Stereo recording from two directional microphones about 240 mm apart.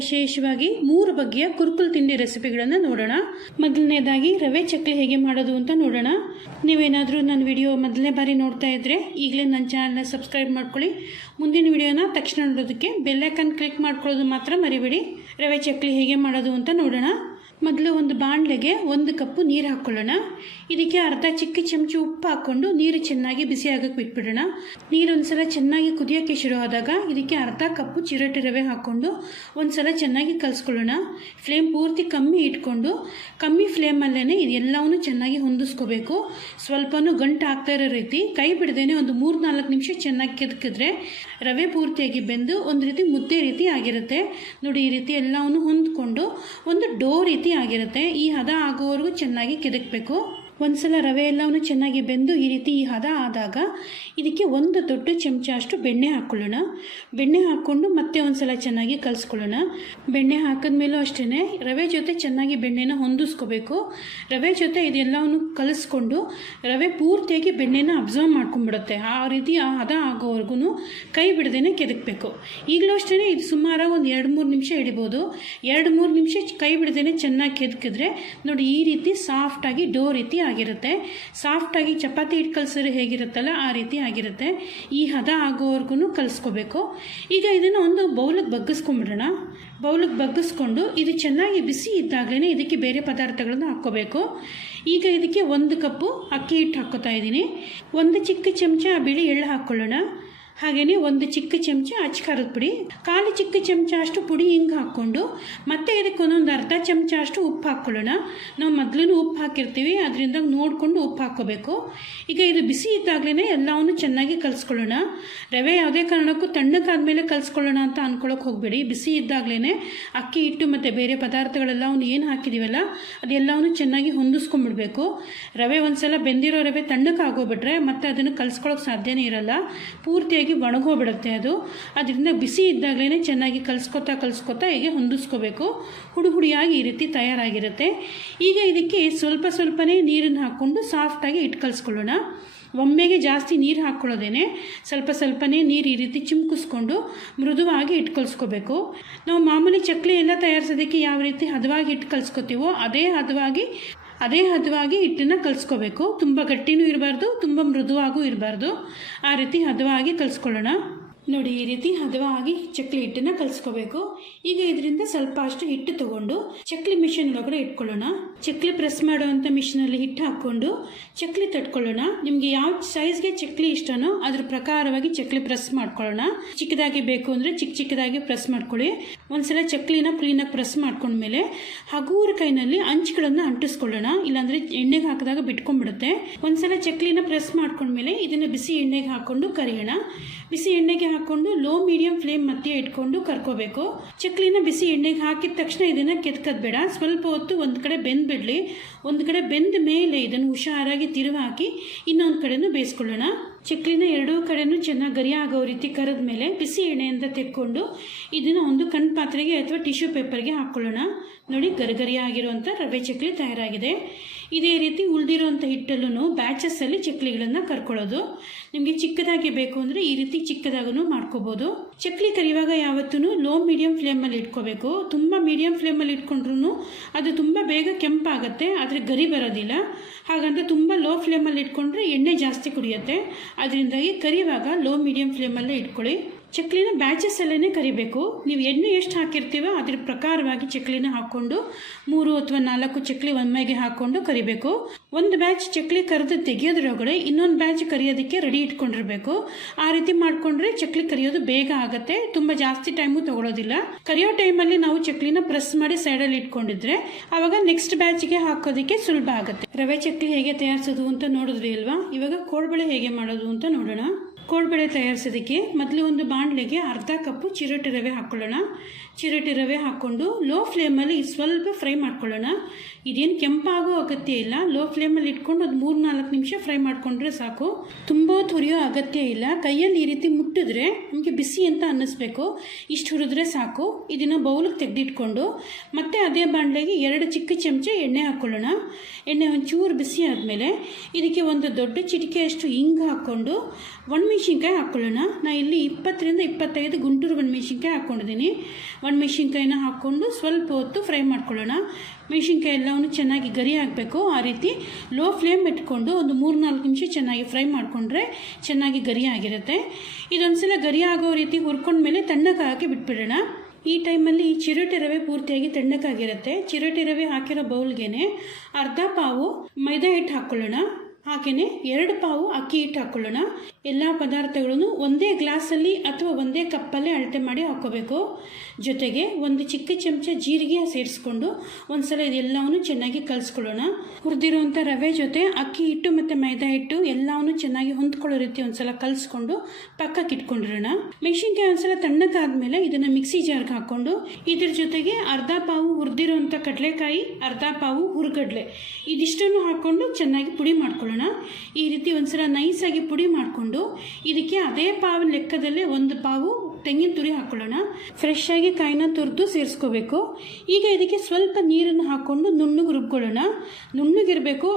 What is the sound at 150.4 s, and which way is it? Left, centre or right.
A woman's voice, right.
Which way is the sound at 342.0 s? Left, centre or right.
Right.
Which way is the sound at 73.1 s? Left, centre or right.
Right.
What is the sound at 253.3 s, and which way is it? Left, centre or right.
A woman's voice, right.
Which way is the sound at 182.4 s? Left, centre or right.
Right.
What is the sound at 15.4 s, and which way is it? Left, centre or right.
A woman's voice, right.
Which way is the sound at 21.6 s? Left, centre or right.
Right.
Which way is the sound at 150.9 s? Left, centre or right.
Right.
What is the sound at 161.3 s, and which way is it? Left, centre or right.
A woman's voice, right.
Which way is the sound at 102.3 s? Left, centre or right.
Right.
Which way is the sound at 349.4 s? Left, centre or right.
Right.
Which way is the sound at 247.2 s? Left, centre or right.
Right.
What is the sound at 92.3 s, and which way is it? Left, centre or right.
A woman's voice, right.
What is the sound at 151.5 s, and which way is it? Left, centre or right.
A woman's voice, right.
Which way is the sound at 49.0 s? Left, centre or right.
Right.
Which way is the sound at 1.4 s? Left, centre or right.
Right.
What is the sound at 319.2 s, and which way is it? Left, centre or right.
A woman's voice, right.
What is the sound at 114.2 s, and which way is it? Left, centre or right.
A woman's voice, right.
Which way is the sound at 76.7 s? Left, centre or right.
Right.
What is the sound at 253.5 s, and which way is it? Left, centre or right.
A woman's voice, right.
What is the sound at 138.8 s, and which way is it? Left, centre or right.
A woman's voice, right.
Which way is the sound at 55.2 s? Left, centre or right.
Right.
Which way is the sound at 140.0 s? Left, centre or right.
Right.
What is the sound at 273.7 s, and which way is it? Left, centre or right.
A woman's voice, right.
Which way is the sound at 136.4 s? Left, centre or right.
Right.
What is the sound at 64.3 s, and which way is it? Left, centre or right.
A woman's voice, right.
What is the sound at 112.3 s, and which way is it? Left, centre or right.
A woman's voice, right.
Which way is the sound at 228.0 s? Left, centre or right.
Right.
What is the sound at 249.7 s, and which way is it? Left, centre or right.
A woman's voice, right.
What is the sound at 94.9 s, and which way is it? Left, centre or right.
A woman's voice, right.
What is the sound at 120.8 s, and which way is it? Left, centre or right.
A woman's voice, right.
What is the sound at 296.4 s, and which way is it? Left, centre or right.
A woman's voice, right.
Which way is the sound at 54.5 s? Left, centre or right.
Right.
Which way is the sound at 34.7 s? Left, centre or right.
Right.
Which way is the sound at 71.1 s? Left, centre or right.
Right.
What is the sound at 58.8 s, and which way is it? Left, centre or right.
A woman's voice, right.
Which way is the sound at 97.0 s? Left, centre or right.
Right.